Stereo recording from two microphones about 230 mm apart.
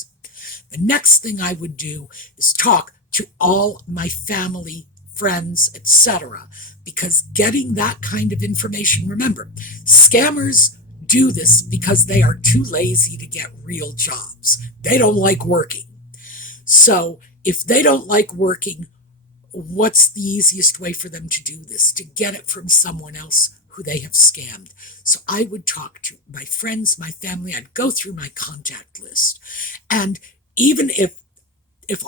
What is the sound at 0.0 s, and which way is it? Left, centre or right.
Speech, left.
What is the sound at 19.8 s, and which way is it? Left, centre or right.
Speech, left.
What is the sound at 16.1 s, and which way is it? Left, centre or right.
Speech, left.